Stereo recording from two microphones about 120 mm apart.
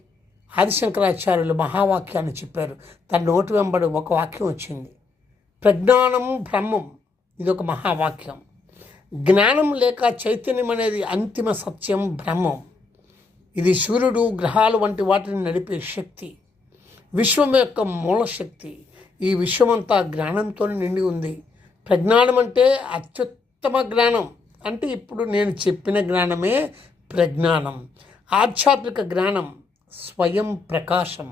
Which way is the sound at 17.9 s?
20° right (ahead or behind).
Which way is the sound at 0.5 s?
15° right (ahead or behind).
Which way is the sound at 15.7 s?
15° right (ahead or behind).